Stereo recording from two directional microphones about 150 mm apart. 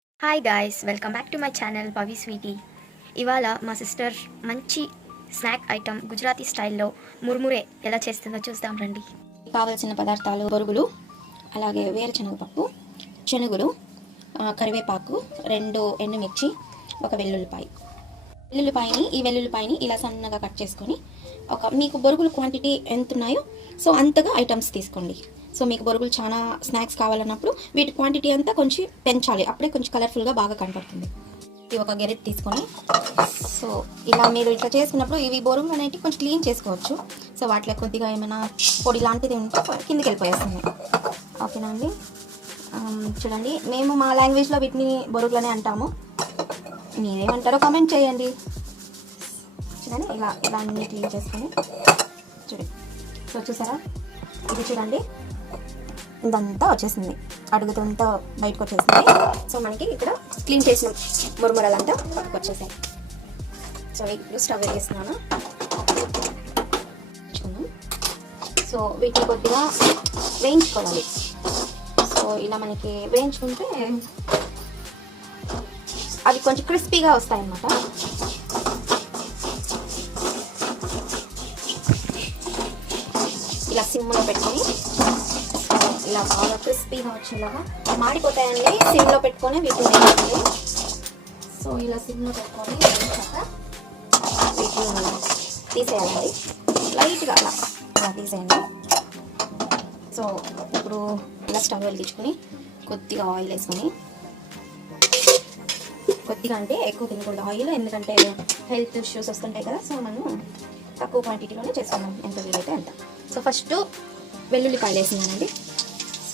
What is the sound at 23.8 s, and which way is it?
Speech, 45° left (ahead or behind).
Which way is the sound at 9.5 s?
30° left (ahead or behind).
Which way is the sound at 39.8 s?
45° right (ahead or behind).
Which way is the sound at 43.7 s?
35° right (ahead or behind).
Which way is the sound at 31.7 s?
50° right (ahead or behind).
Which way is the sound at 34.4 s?
45° right (ahead or behind).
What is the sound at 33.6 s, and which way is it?
Dishes, 30° right (ahead or behind).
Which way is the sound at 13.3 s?
40° left (ahead or behind).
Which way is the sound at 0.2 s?
15° left (ahead or behind).